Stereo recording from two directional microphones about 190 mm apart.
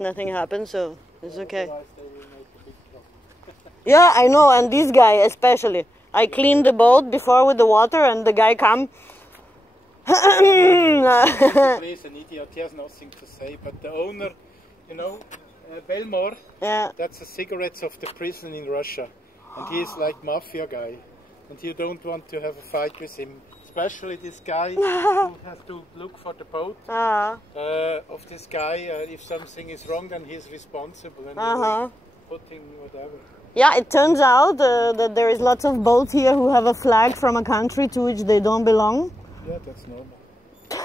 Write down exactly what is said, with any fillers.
Nothing happened, so it's okay. Yeah, I know, and this guy especially. I cleaned the boat before with the water, and the guy come. Please, Anita, he has nothing to say, but the owner, you know, uh, Belmore, yeah. That's the cigarettes of the prison in Russia, and he is like mafia guy, and you don't want to have a fight with him, especially this guy who has to look for the boat uh-huh. uh, of this guy. Uh, if something is wrong, then he's responsible, and uh-huh. putting whatever. Yeah, it turns out uh, that there is lots of boats here who have a flag from a country to which they don't belong. Yeah, that's normal.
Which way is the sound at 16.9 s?
50° left (ahead or behind).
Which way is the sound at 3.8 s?
15° left (ahead or behind).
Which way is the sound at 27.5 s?
35° left (ahead or behind).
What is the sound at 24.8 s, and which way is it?
Speech, 10° left (ahead or behind).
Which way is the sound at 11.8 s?
50° left (ahead or behind).